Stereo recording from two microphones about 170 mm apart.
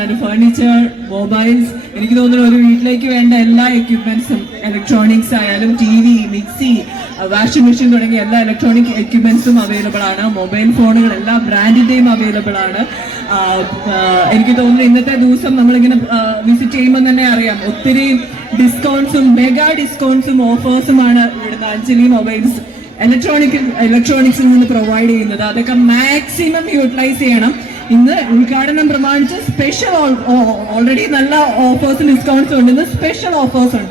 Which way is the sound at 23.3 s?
40° right (ahead or behind).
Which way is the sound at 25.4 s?
40° right (ahead or behind).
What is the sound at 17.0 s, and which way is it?
Speech, 35° right (ahead or behind).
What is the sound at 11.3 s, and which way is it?
Speech, 40° right (ahead or behind).